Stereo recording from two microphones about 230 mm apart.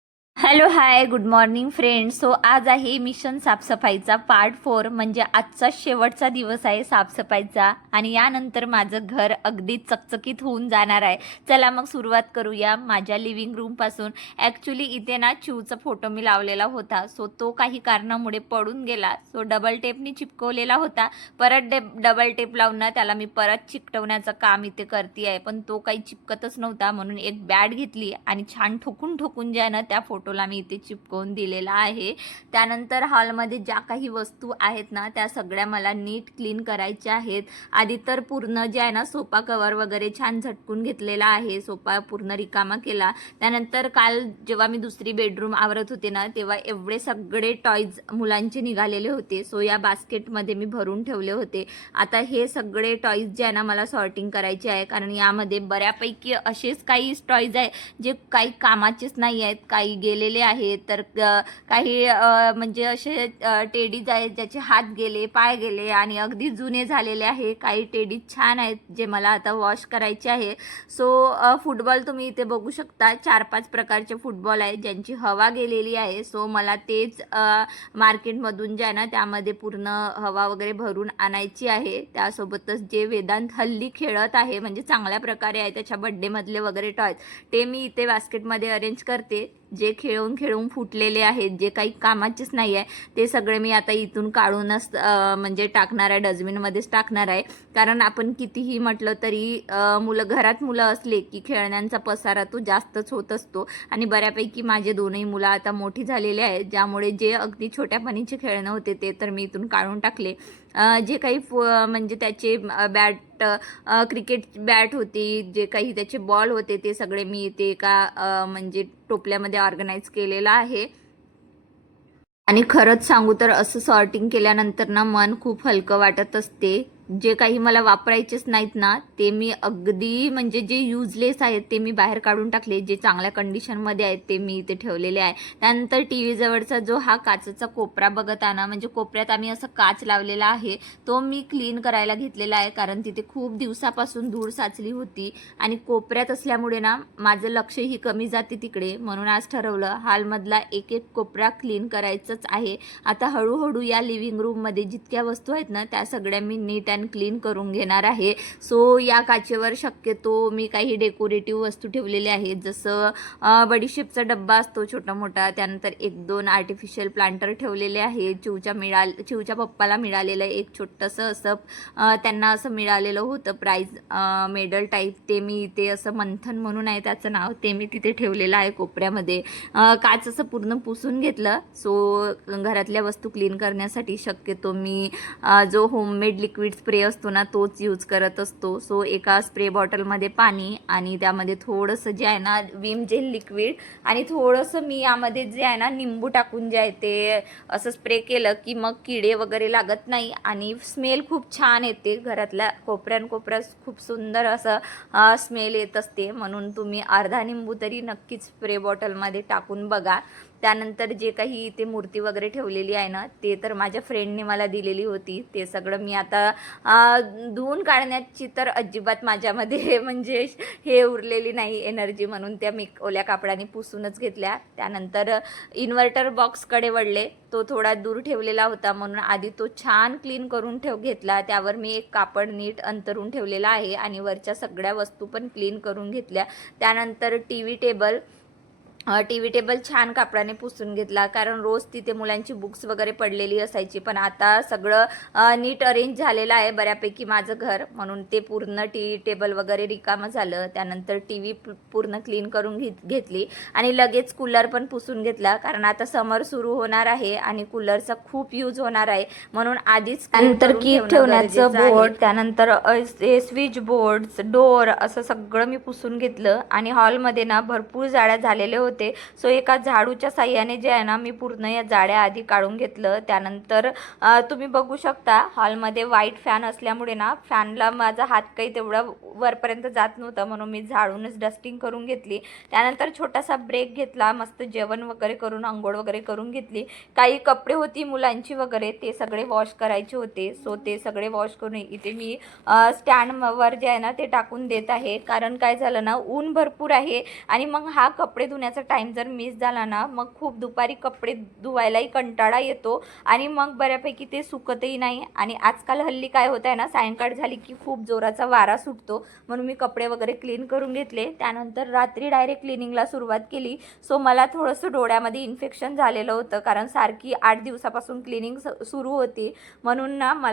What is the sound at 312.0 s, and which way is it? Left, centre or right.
A woman's voice, centre.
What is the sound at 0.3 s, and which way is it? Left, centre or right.
A woman's voice, right.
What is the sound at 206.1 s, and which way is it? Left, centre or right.
A woman's voice, centre.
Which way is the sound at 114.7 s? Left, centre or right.
Centre.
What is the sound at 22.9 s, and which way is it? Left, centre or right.
A woman's voice, right.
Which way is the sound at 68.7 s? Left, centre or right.
Centre.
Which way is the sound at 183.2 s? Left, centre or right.
Centre.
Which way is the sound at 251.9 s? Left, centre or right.
Centre.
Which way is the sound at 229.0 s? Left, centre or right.
Centre.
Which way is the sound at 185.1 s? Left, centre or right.
Centre.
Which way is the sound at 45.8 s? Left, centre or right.
Centre.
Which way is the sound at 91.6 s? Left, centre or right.
Centre.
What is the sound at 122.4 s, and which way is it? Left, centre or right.
A woman's voice, centre.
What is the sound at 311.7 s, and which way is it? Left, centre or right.
A woman's voice, centre.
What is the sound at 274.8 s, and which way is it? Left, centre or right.
A woman's voice, centre.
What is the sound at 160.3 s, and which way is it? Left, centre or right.
Speech, centre.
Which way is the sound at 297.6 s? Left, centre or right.
Centre.